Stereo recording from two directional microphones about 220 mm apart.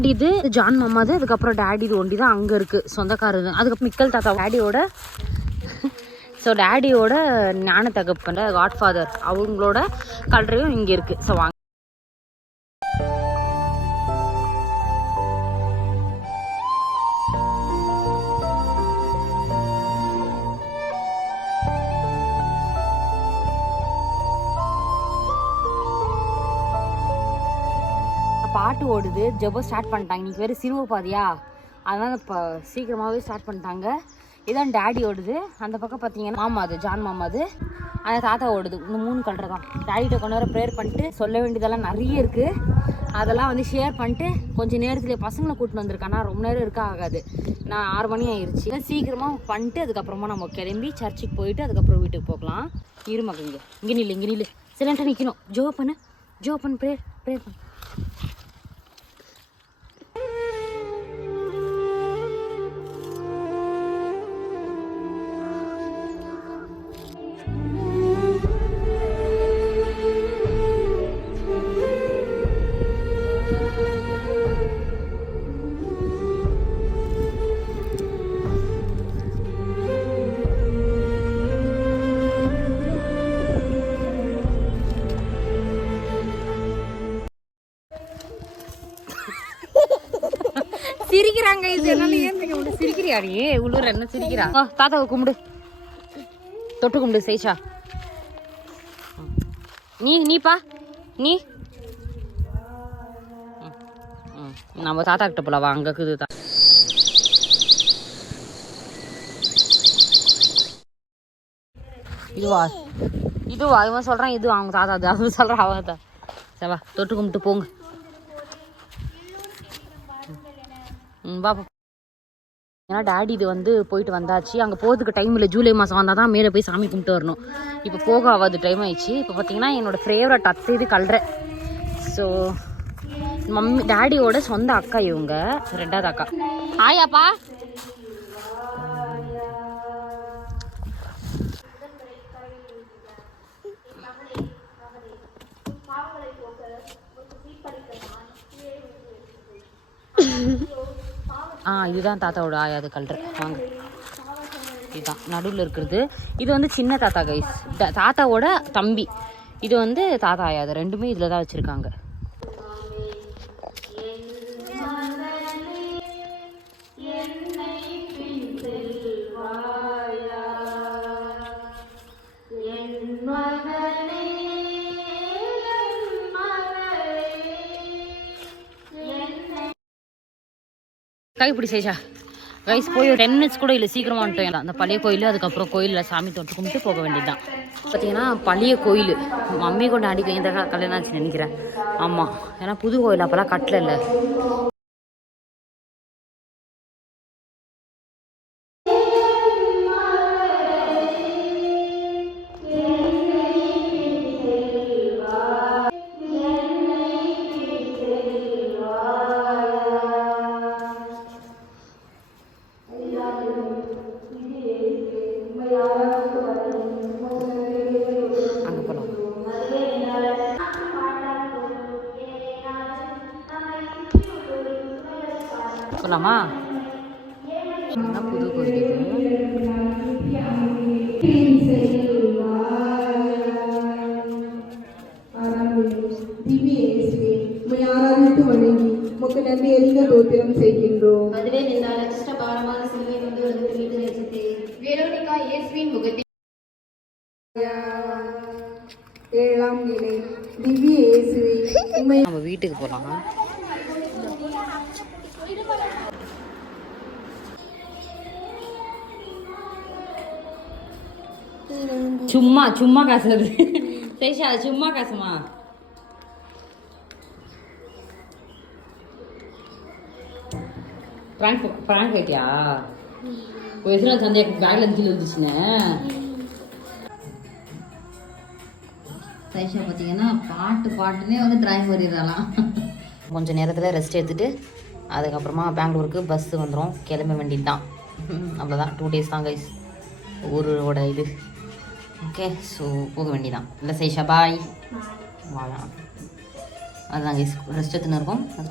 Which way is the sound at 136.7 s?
20° right (ahead or behind).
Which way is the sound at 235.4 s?
Centre (ahead or behind).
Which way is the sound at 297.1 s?
Centre (ahead or behind).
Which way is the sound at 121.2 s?
5° right (ahead or behind).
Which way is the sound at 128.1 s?
10° left (ahead or behind).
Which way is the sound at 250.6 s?
5° left (ahead or behind).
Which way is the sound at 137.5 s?
Centre (ahead or behind).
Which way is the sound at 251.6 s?
5° right (ahead or behind).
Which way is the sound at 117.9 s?
Centre (ahead or behind).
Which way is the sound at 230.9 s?
Centre (ahead or behind).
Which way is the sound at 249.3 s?
5° right (ahead or behind).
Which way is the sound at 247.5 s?
5° right (ahead or behind).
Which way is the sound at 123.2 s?
5° right (ahead or behind).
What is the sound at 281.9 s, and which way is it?
A woman's voice, 20° right (ahead or behind).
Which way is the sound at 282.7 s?
10° left (ahead or behind).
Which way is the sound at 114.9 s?
15° left (ahead or behind).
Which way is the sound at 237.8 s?
Centre (ahead or behind).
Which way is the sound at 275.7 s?
10° left (ahead or behind).